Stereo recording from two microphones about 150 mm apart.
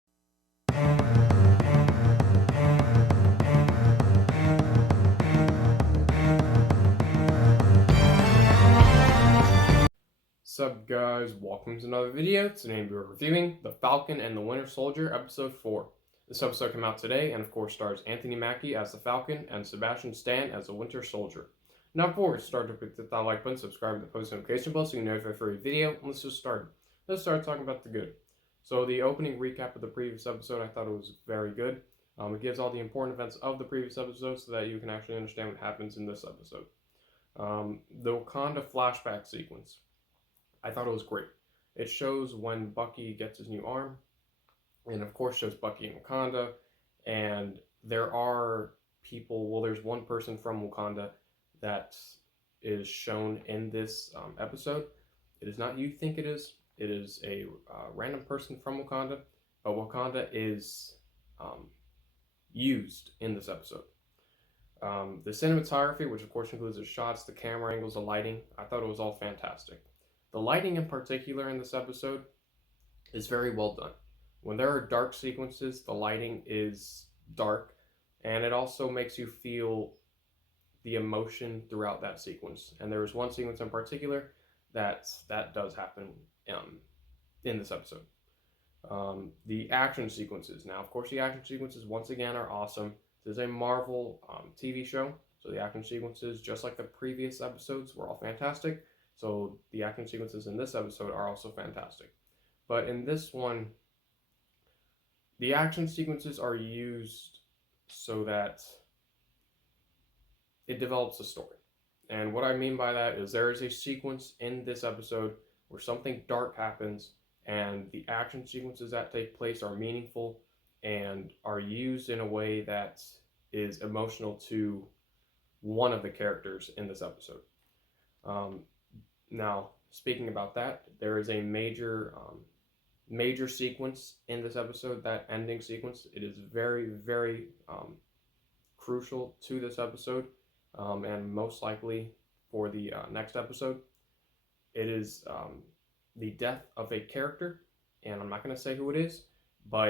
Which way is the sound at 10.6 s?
25° right (ahead or behind).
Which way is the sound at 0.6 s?
Centre (ahead or behind).